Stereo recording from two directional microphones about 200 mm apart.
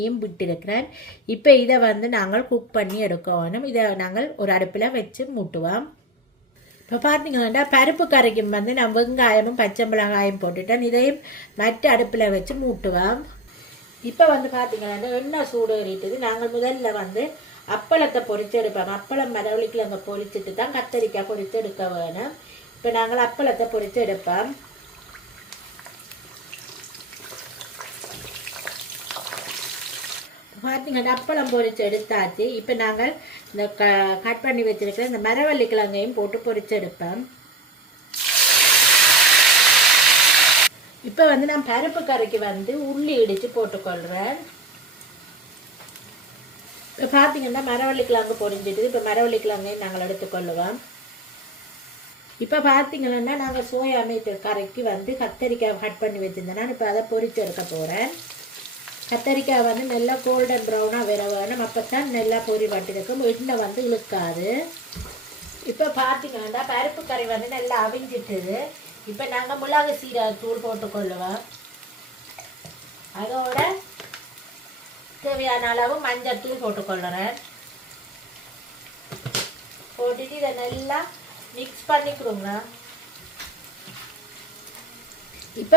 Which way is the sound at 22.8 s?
35° left (ahead or behind).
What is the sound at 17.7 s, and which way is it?
A woman's voice, 35° left (ahead or behind).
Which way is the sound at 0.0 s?
50° left (ahead or behind).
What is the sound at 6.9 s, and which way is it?
A woman's voice, 40° left (ahead or behind).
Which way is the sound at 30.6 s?
55° left (ahead or behind).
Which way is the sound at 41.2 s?
50° left (ahead or behind).